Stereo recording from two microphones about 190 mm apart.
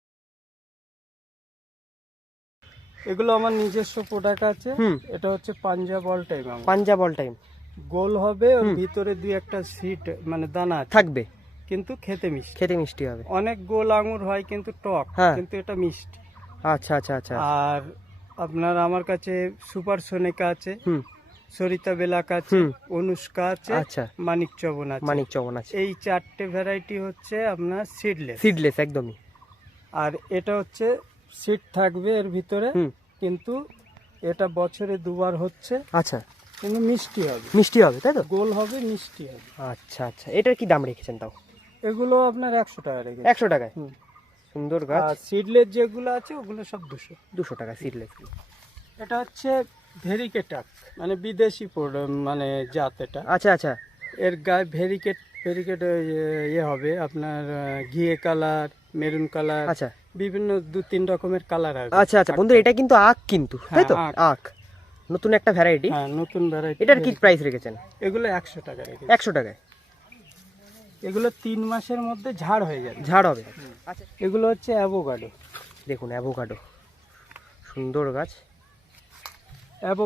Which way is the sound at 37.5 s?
15° left (ahead or behind).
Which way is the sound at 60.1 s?
Centre (ahead or behind).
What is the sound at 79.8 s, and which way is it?
Speech, 10° left (ahead or behind).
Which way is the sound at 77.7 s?
10° left (ahead or behind).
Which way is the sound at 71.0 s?
Centre (ahead or behind).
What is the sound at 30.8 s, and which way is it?
Speech, 20° right (ahead or behind).